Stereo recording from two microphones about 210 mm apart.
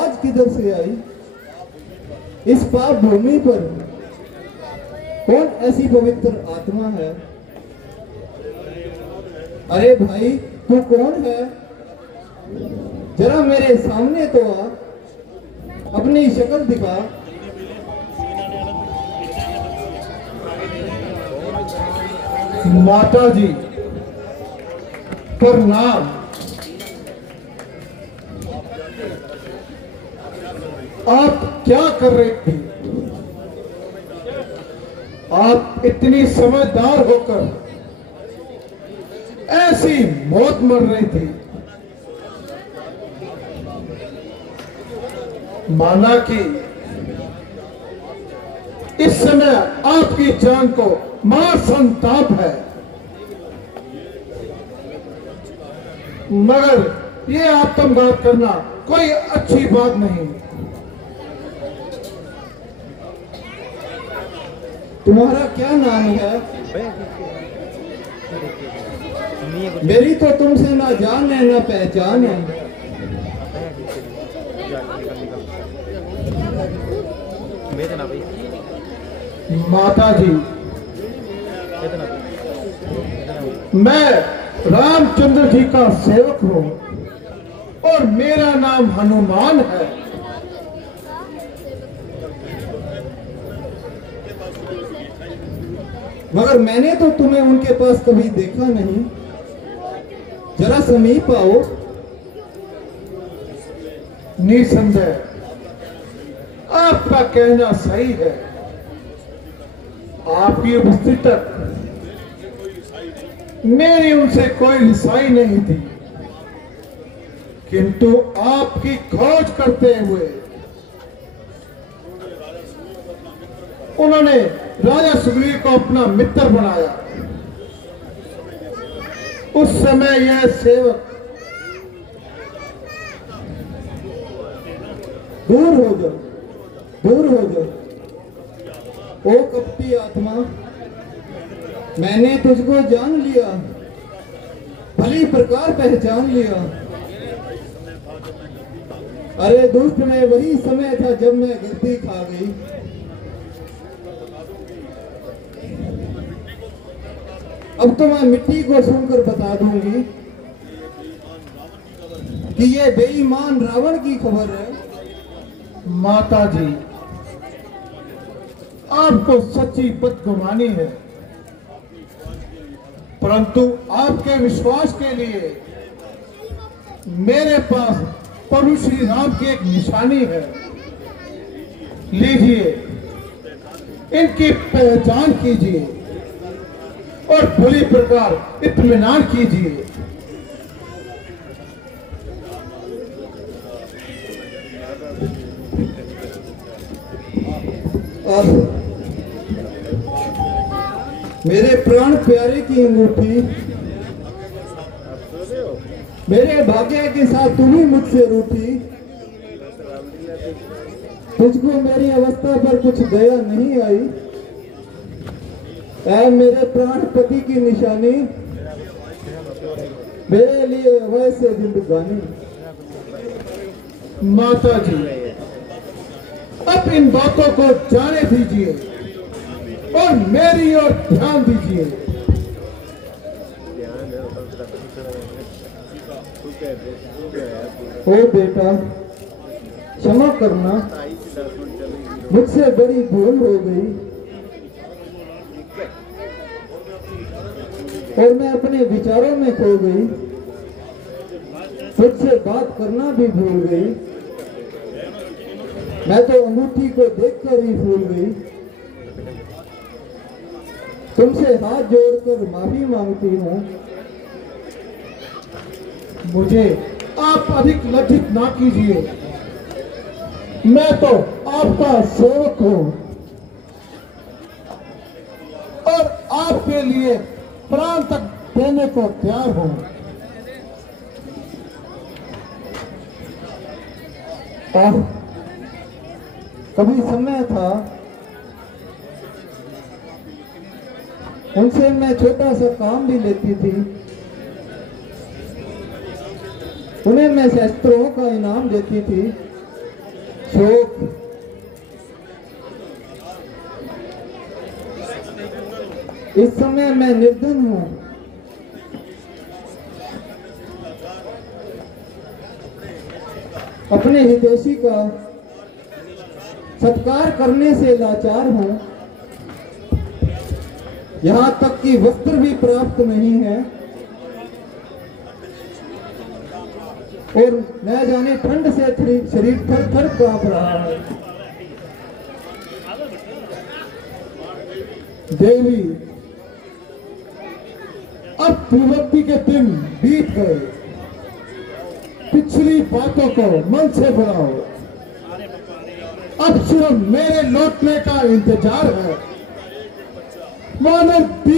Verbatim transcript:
आज किधर से आई इस पाप भूमि पर? कौन ऐसी पवित्र आत्मा है? अरे भाई तू कौन है? जरा मेरे सामने तो आ, अपनी शक्ल दिखा। माता जी प्रणाम। आप क्या कर रही थी? आप इतनी समझदार होकर ऐसी मौत मर रही थी। माना कि इस समय आपकी जान को मां संताप है, मगर ये आत्मघात करना कोई अच्छी बात नहीं। तुम्हारा क्या नाम है? मेरी तो तुमसे ना जान है ना पहचान है। माता जी मैं रामचंद्र जी का सेवक हूं और मेरा नाम हनुमान है। मगर मैंने तो तुम्हें उनके पास कभी देखा नहीं। जरा समीप आओ। निसंदेह आपका कहना सही है। आपकी उपस्थिति तक मेरी उनसे कोई रिसाई नहीं थी, किंतु आपकी खोज करते हुए उन्होंने राजा सुग्रीव को अपना मित्र बनाया। उस समय यह सेवक दूर हो जाओ, दूर हो जाओ। ओ कपटी आत्मा, मैंने तुझको जान लिया, भली प्रकार पहचान लिया। अरे दुष्ट में वही समय था जब मैं गिरती खा गई। अब तो मैं मिट्टी को सुनकर बता दूंगी कि ये बेईमान रावण की खबर है। माता जी आपको सच्ची बदगुमानी है, परंतु आपके विश्वास के लिए मेरे पास प्रभु श्री राम की एक निशानी है, लीजिए, इनकी पहचान कीजिए और पूरी प्रकार इत्मीनान कीजिए। मेरे प्राण प्यारे की अंगूठी मेरे भाग्य के साथ तुम ही मुझसे रूठी, तुझको मेरी अवस्था पर कुछ दया नहीं आई। ऐ मेरे प्राण पति की निशानी, मेरे लिए वैसे जिंदगानी। माता जी, अब इन बातों को जाने दीजिए और मेरी ओर ध्यान दीजिए। ओ बेटा, क्षमा करना, मुझसे बड़ी भूल हो गई और मैं अपने विचारों में खो गई, तुझसे बात करना भी भूल गई। मैं तो अंगूठी को देखकर ही भूल गई। तुमसे हाथ जोड़कर माफी मांगती हूँ। मुझे आप अधिक लज्जित ना कीजिए, मैं तो आपका सेवक हूँ और आपके लिए प्राण तक देने को तैयार हूँ। कभी समय था, उनसे मैं छोटा सा काम भी लेती थी, उन्हें मैं शस्त्रों का इनाम देती थी। शोक इस समय मैं निर्धन हूं, अपने हितैषी का सत्कार करने से लाचार हूं। यहां तक कि वस्त्र भी प्राप्त नहीं है और न जाने ठंड से शरीर थर थर कांप रहा है। देवी, अब युवती के दिन बीत गए, पिछली बातों को मन से भुलाओ। अब सिर्फ मेरे लौटने का इंतजार है। मानो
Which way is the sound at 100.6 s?
60° left (ahead or behind).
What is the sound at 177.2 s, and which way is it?
A man's voice, 55° left (ahead or behind).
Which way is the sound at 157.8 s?
55° left (ahead or behind).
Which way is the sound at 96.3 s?
60° left (ahead or behind).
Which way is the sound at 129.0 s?
55° left (ahead or behind).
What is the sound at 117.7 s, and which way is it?
Speech, 60° left (ahead or behind).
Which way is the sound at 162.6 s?
55° left (ahead or behind).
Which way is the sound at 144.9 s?
60° left (ahead or behind).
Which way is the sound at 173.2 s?
55° left (ahead or behind).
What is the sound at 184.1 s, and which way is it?
A man's voice, 60° left (ahead or behind).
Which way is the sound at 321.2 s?
60° left (ahead or behind).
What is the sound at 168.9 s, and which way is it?
A man's voice, 55° left (ahead or behind).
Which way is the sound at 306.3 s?
60° left (ahead or behind).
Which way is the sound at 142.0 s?
60° left (ahead or behind).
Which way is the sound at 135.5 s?
60° left (ahead or behind).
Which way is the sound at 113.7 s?
60° left (ahead or behind).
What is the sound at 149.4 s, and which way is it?
A man's voice, 60° left (ahead or behind).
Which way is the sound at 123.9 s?
60° left (ahead or behind).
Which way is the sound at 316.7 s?
60° left (ahead or behind).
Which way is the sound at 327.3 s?
60° left (ahead or behind).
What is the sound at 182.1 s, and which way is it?
A man's voice, 60° left (ahead or behind).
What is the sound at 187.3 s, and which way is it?
A man's voice, 60° left (ahead or behind).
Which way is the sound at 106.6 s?
60° left (ahead or behind).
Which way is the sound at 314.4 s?
60° left (ahead or behind).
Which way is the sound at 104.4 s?
60° left (ahead or behind).